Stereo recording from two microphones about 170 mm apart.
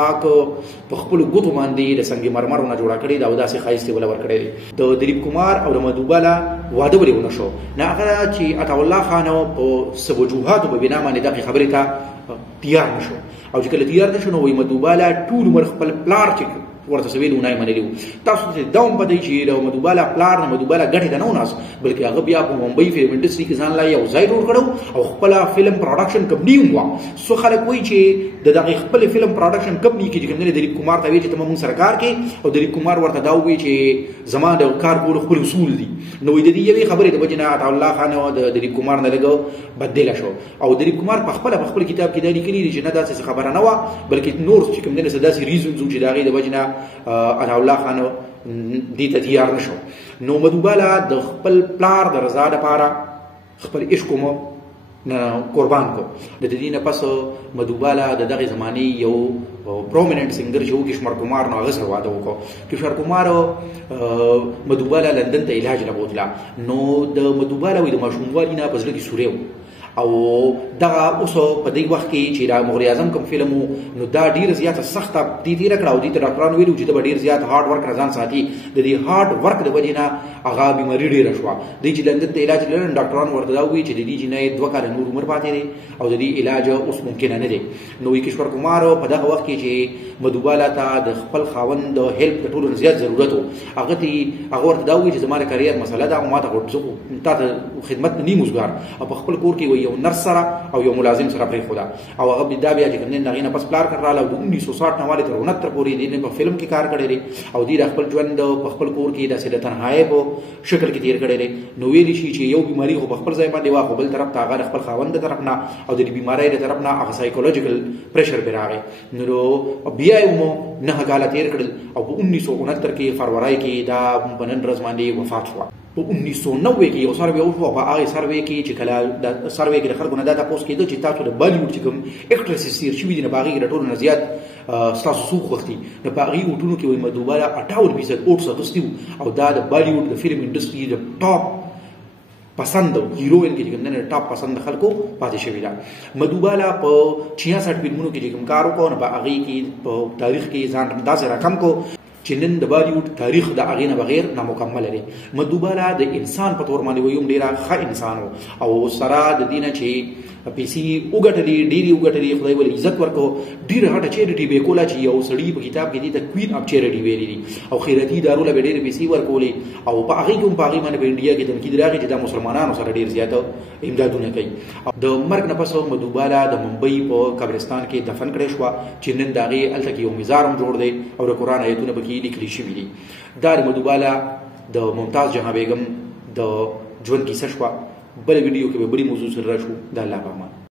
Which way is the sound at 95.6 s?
Centre (ahead or behind).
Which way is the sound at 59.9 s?
Centre (ahead or behind).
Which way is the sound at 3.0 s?
Centre (ahead or behind).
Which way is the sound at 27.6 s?
Centre (ahead or behind).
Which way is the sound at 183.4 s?
Centre (ahead or behind).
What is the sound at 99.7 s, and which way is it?
A man's voice, centre (ahead or behind).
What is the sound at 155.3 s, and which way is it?
A man's voice, centre (ahead or behind).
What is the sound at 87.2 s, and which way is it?
A man's voice, centre (ahead or behind).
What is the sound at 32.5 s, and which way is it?
A man's voice, centre (ahead or behind).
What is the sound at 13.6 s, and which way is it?
A man's voice, centre (ahead or behind).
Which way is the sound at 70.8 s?
Centre (ahead or behind).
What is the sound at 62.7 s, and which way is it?
A man's voice, centre (ahead or behind).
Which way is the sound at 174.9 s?
Centre (ahead or behind).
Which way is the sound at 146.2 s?
Centre (ahead or behind).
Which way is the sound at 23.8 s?
Centre (ahead or behind).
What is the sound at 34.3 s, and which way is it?
A man's voice, centre (ahead or behind).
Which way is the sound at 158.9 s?
Centre (ahead or behind).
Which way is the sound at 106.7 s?
Centre (ahead or behind).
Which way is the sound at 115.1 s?
Centre (ahead or behind).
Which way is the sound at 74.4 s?
Centre (ahead or behind).